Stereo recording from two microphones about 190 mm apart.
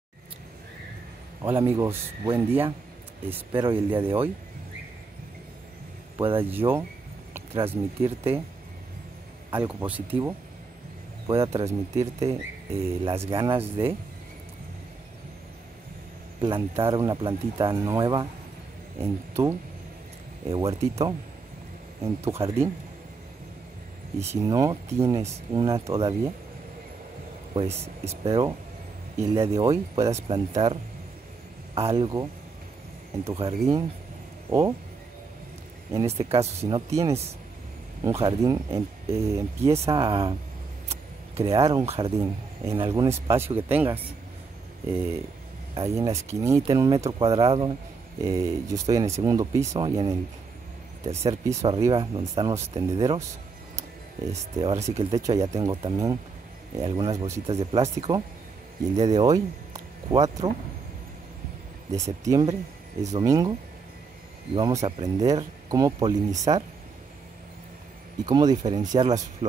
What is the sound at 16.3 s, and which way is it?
Speech, 25° right (ahead or behind).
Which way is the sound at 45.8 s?
15° right (ahead or behind).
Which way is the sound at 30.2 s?
30° right (ahead or behind).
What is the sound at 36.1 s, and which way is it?
Speech, 30° right (ahead or behind).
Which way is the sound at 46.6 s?
20° right (ahead or behind).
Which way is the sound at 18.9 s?
15° right (ahead or behind).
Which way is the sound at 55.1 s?
15° right (ahead or behind).